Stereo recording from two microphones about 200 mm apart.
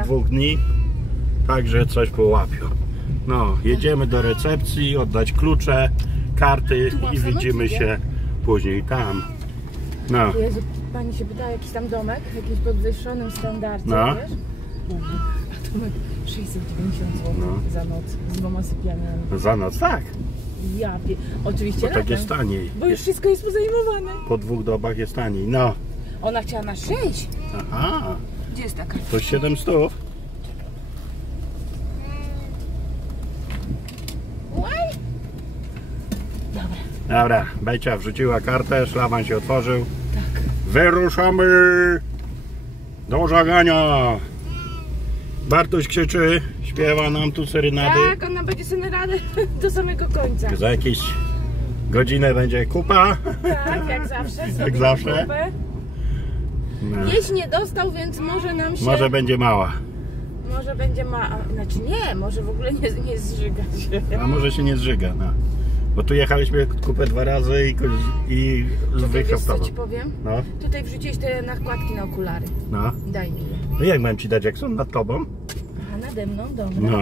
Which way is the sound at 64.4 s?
Centre (ahead or behind).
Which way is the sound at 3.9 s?
15° right (ahead or behind).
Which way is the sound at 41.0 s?
10° right (ahead or behind).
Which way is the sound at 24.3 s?
15° left (ahead or behind).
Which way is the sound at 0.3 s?
5° left (ahead or behind).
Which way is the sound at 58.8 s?
5° left (ahead or behind).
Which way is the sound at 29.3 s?
25° left (ahead or behind).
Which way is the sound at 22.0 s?
10° left (ahead or behind).